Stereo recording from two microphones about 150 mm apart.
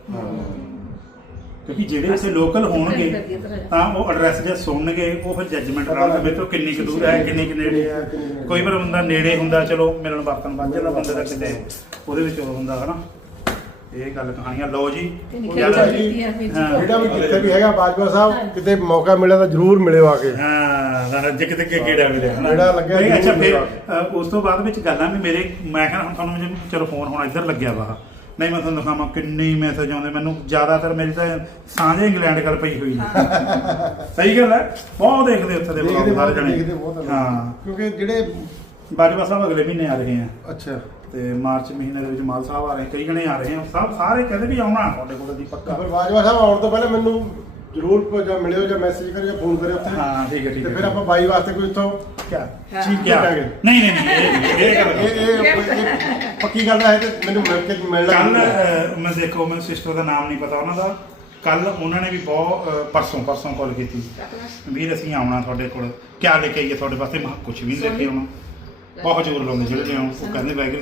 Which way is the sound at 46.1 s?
20° left (ahead or behind).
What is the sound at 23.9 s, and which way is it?
A man's voice, 15° right (ahead or behind).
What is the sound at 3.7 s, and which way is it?
Speech, 30° right (ahead or behind).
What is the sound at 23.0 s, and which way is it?
Speech, 25° right (ahead or behind).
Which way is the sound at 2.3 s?
35° right (ahead or behind).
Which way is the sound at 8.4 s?
5° right (ahead or behind).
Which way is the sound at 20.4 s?
90° right.